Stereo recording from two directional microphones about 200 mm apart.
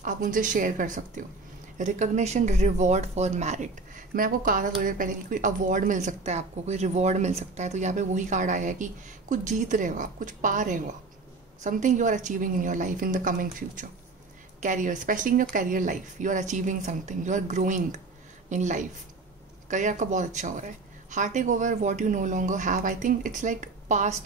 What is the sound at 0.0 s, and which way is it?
Speech, 40° right (ahead or behind).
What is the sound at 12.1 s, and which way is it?
Speech, 40° right (ahead or behind).